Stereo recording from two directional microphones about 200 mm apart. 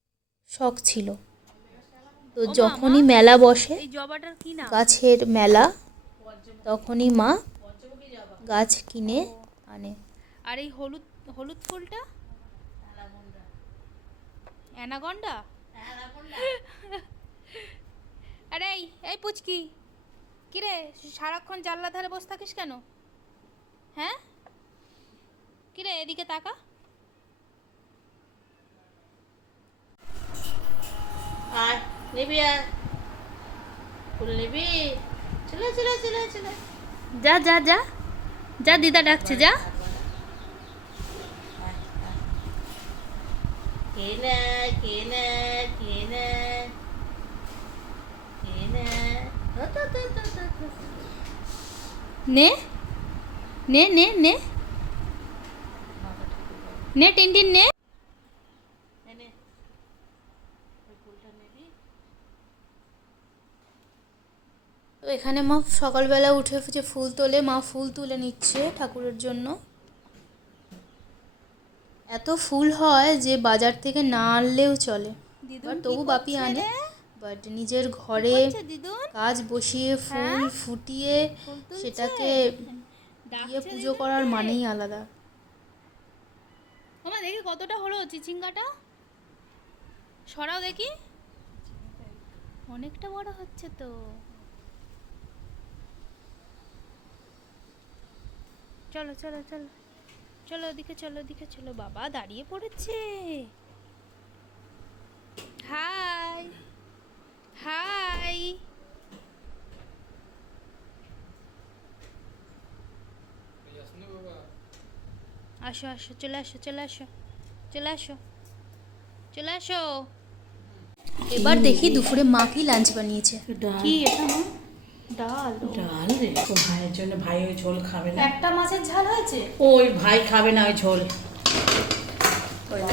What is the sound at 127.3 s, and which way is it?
Speech, 50° right (ahead or behind).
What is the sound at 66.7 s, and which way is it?
A woman's voice, 15° right (ahead or behind).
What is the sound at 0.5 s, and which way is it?
A woman's voice, 5° right (ahead or behind).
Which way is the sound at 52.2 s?
20° left (ahead or behind).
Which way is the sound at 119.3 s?
Centre (ahead or behind).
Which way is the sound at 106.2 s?
15° right (ahead or behind).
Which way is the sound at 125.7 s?
40° right (ahead or behind).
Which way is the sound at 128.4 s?
15° left (ahead or behind).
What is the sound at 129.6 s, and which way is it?
Speech, 45° right (ahead or behind).